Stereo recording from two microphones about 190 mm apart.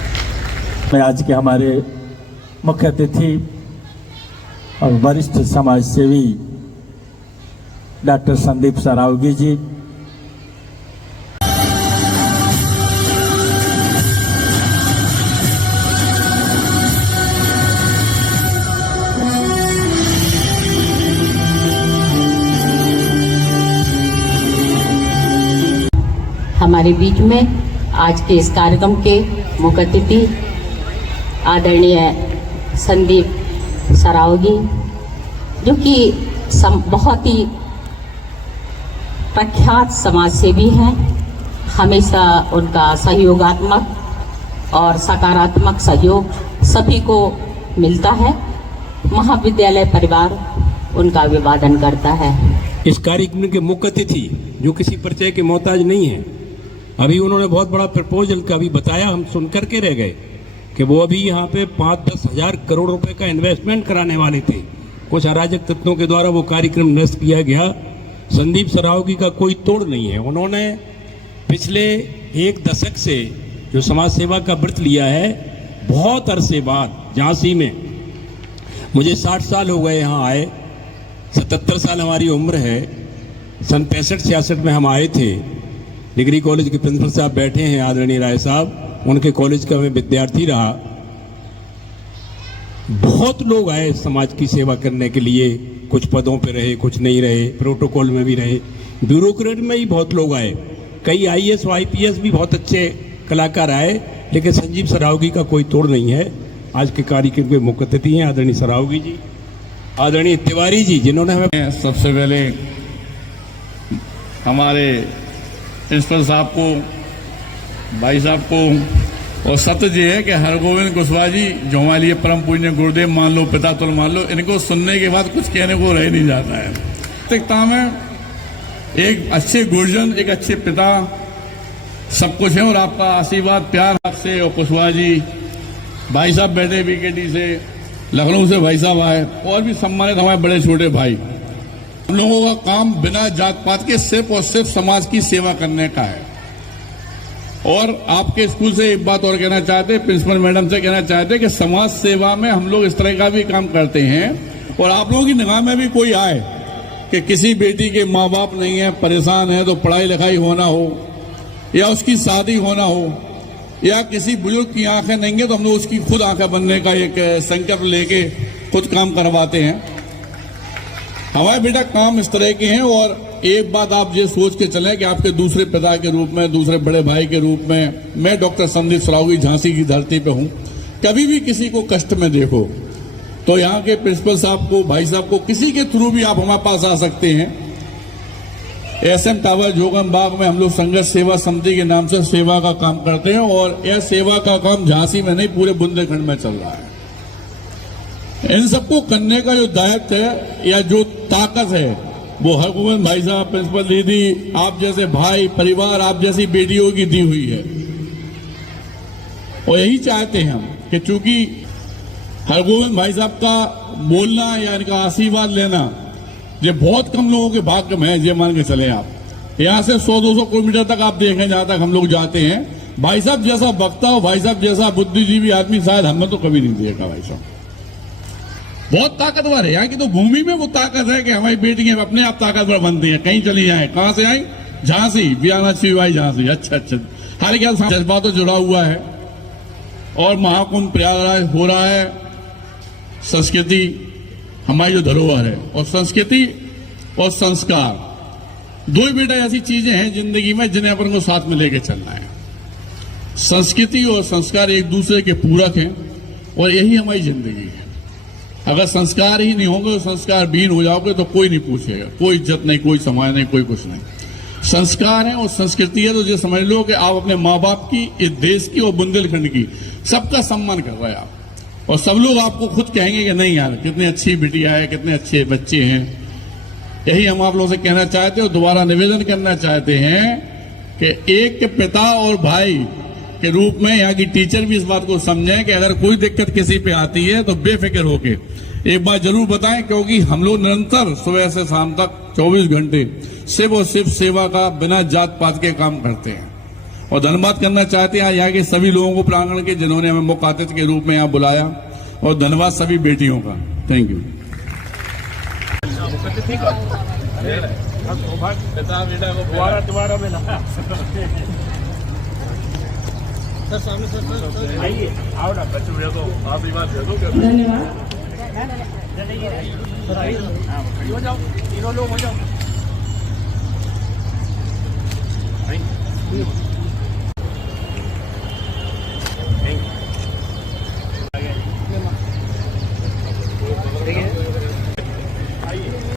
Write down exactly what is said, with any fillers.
मैं आज के हमारे मुख्य अतिथि और वरिष्ठ समाज सेवी डॉक्टर संदीप सरावगी जी, हमारे बीच में आज के इस कार्यक्रम के मुख्य अतिथि आदरणीय संदीप सरावगी, जो कि सम, बहुत ही प्रख्यात समाज सेवी हैं। हमेशा उनका सहयोगात्मक और सकारात्मक सहयोग सभी को मिलता है। महाविद्यालय परिवार उनका अभिवादन करता है। इस कार्यक्रम के मुख्य अतिथि जो किसी परिचय के मोहताज नहीं है, अभी उन्होंने बहुत बड़ा प्रपोजल का भी बताया, हम सुन करके रह गए कि वो अभी यहाँ पे पाँच दस हजार करोड़ रुपए का इन्वेस्टमेंट कराने वाले थे। कुछ अराजक तत्वों के द्वारा वो कार्यक्रम नष्ट किया गया। संदीप सरावगी का कोई तोड़ नहीं है। उन्होंने पिछले एक दशक से जो समाज सेवा का व्रत लिया है, बहुत अरसे बाद झांसी में, मुझे साठ साल हो गए यहाँ आए, सतहत्तर साल हमारी उम्र है। सन पैंसठ छियासठ में हम आए थे। डिग्री कॉलेज के प्रिंसिपल साहब बैठे हैं, आदरणीय राय साहब, उनके कॉलेज का मैं विद्यार्थी रहा। बहुत लोग आए समाज की सेवा करने के लिए, कुछ पदों पे रहे, कुछ नहीं रहे, प्रोटोकॉल में भी रहे, ब्यूरोक्रेट में भी बहुत लोग आए। कई आई ए एस और आई पी एस भी बहुत अच्छे कलाकार आए, लेकिन संदीप सरावगी का कोई तोड़ नहीं है। आज के कार्यक्रम के मुख्य अतिथि हैं आदरणीय सरावगी जी, आदरणीय तिवारी जी, जिन्होंने हमें सबसे पहले हमारे प्रिंसिपल साहब को, भाई साहब को, और सत्य जी है कि हरगोविंद कुशवाहा जी जो हमारे लिए परम पूज्य गुरुदेव मान लो, पिता तुल मान लो, इनको सुनने के बाद कुछ कहने को रह नहीं जाता है। नैतिकता में एक अच्छे गुरुजन, एक अच्छे पिता सब कुछ है, और आपका आशीर्वाद प्यार आपसे, और कुशवाहा जी भाई साहब बैठे बी के टी से, लखनऊ से भाई साहब आए, और भी सम्मानित हमारे बड़े छोटे भाई। हम लोगों का काम बिना जात पात के सिर्फ और सिर्फ समाज की सेवा करने का है। और आपके स्कूल से एक बात और कहना चाहते, प्रिंसिपल मैडम से कहना चाहते कि समाज सेवा में हम लोग इस तरह का भी काम करते हैं, और आप लोगों की निगाह में भी कोई आए कि किसी बेटी के माँ बाप नहीं है, परेशान है, तो पढ़ाई लिखाई होना हो या उसकी शादी होना हो, या किसी बुजुर्ग की आंखें नहीं है तो हम लोग उसकी खुद आंखें बनने का एक संकल्प लेके खुद काम करवाते हैं। हमारे बेटा काम इस तरह के हैं। और एक बात आप ये सोच के चलें कि आपके दूसरे पिता के रूप में, दूसरे बड़े भाई के रूप में मैं डॉक्टर संदीप सरावगी झांसी की धरती पे हूं। कभी भी किसी को कष्ट में देखो तो यहाँ के प्रिंसिपल साहब को, भाई साहब को, किसी के थ्रू भी आप हमारे पास आ सकते हैं। एस एम टावर जोगम बाग में हम लोग संघर्ष सेवा समिति के नाम से सेवा का काम करते हैं और यह सेवा का काम झांसी में नहीं पूरे बुंदेलखंड में चल रहा है। इन सबको करने का जो दायित्व है या जो ताकत है वो हरगोविंद भाई साहब, प्रिंसिपल दीदी, आप जैसे भाई, परिवार, आप जैसी बेटियों की दी हुई है। और यही चाहते हैं हम कि चूंकि हरगोविंद भाई साहब का बोलना या इनका आशीर्वाद लेना ये बहुत कम लोगों के भाग्य में है। ये मान के चले आप यहाँ से सौ दो सौ किलोमीटर तक आप देखें जहां तक हम लोग जाते हैं, भाई साहब जैसा वक्ता हो, भाई साहब जैसा बुद्धिजीवी आदमी शायद हमने तो कभी नहीं देखा। भाई साहब बहुत ताकतवर है। यहाँ की तो भूमि में वो ताकत है कि हमारी बेटियां अपने आप ताकतवर बनती हैं। कहीं चली जाए, कहां से आई? झांसी, बियाना छिवाई झांसी। अच्छा अच्छा, हर क्या जज्बा तो जुड़ा हुआ है। और महाकुंभ प्रयागराज हो रहा है। संस्कृति हमारी जो धरोहर है, और संस्कृति और संस्कार दो ही बेटा ऐसी चीजें हैं जिंदगी में जिन्हें अपन को साथ में लेके चलना है। संस्कृति और संस्कार एक दूसरे के पूरक हैं और यही हमारी जिंदगी है। अगर संस्कार ही नहीं होंगे, संस्कार विहीन हो जाओगे तो कोई नहीं पूछेगा, कोई इज्जत नहीं, कोई सम्मान नहीं, कोई कुछ नहीं। संस्कार है और संस्कृति है तो ये समझ लो कि आप अपने माँ बाप की, इस देश की और बुंदेलखंड की सबका सम्मान कर रहे हैं आप। और सब लोग आपको खुद कहेंगे कि नहीं यार कितनी अच्छी बिटिया है, कितने अच्छे बच्चे हैं। यही हम आप लोगों से कहना चाहते हैं और दोबारा निवेदन करना चाहते हैं कि एक के पिता और भाई के रूप में यहाँ की टीचर भी इस बात को समझें कि अगर कोई दिक्कत किसी पे आती है तो बेफिक्र होके एक बात जरूर बताएं, क्योंकि हम लोग निरंतर सुबह से शाम तक चौबीस घंटे सिर्फ और सिर्फ सेवा का बिना जात पात के काम करते हैं। और धन्यवाद करना चाहते हैं यहाँ के सभी लोगों को प्रांगण के जिन्होंने हमें मुख्य अतिथि के रूप में यहाँ बुलाया, और धन्यवाद सभी बेटियों का। Thank you. धन्यवाद।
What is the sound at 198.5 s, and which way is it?
A man's voice, 40° left (ahead or behind).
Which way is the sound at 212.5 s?
40° left (ahead or behind).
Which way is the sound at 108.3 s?
50° left (ahead or behind).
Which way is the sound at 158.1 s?
40° left (ahead or behind).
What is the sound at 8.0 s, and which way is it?
A man's voice, 30° left (ahead or behind).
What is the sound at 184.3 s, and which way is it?
A man's voice, 40° left (ahead or behind).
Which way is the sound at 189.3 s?
40° left (ahead or behind).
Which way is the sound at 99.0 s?
30° left (ahead or behind).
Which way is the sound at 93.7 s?
50° left (ahead or behind).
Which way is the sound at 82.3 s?
50° left (ahead or behind).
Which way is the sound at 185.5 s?
65° left (ahead or behind).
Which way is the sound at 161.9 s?
70° left (ahead or behind).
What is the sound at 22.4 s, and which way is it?
Music, 40° right (ahead or behind).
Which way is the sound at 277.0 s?
40° left (ahead or behind).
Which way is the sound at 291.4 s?
35° left (ahead or behind).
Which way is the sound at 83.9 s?
50° left (ahead or behind).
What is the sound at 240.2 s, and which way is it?
Speech, 40° left (ahead or behind).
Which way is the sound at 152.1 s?
45° left (ahead or behind).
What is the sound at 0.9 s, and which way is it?
A man's voice, 40° left (ahead or behind).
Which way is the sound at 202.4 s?
40° left (ahead or behind).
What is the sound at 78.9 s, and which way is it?
A man's voice, 30° left (ahead or behind).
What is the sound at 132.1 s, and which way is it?
A man's voice, 70° left (ahead or behind).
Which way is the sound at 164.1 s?
70° left (ahead or behind).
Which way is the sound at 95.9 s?
30° left (ahead or behind).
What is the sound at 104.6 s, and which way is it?
Speech, 30° left (ahead or behind).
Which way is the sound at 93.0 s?
30° left (ahead or behind).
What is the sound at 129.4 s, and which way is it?
A man's voice, 70° left (ahead or behind).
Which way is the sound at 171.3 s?
40° left (ahead or behind).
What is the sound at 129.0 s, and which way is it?
A man's voice, 50° left (ahead or behind).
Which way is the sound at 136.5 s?
50° left (ahead or behind).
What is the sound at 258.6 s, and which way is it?
A man's voice, 40° left (ahead or behind).